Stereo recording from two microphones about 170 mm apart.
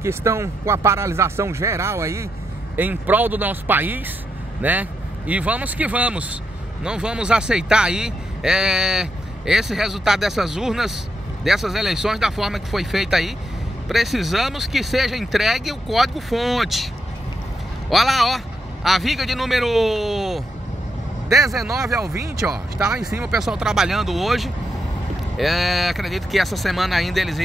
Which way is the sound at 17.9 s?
Centre (ahead or behind).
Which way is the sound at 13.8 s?
Centre (ahead or behind).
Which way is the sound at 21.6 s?
20° right (ahead or behind).